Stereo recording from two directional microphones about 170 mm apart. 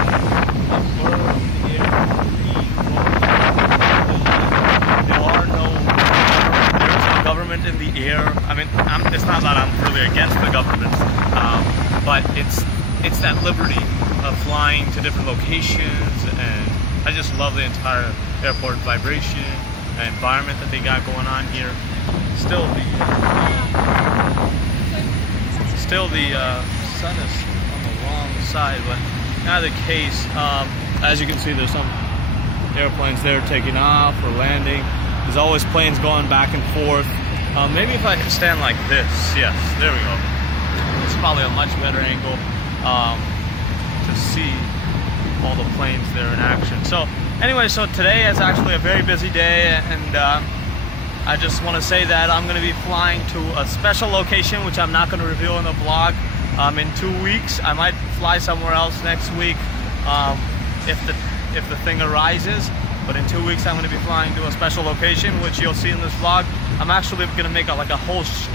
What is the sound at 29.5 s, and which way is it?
Speech, centre (ahead or behind).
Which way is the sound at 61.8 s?
20° left (ahead or behind).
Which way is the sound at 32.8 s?
60° right (ahead or behind).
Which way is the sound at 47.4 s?
10° left (ahead or behind).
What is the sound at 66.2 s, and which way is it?
Speech, 15° left (ahead or behind).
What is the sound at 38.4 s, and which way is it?
Speech, centre (ahead or behind).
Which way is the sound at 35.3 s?
50° right (ahead or behind).